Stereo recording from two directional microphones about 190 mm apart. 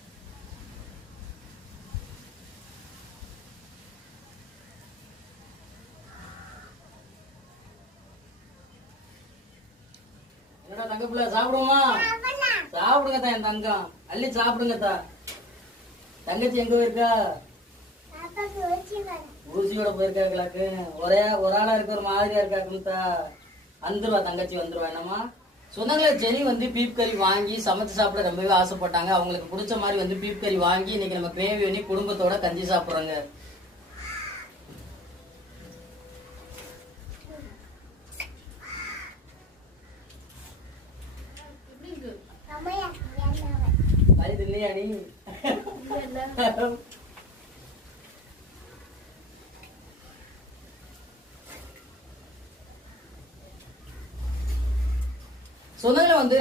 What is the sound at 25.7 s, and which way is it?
Speech, 20° right (ahead or behind).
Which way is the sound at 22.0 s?
10° right (ahead or behind).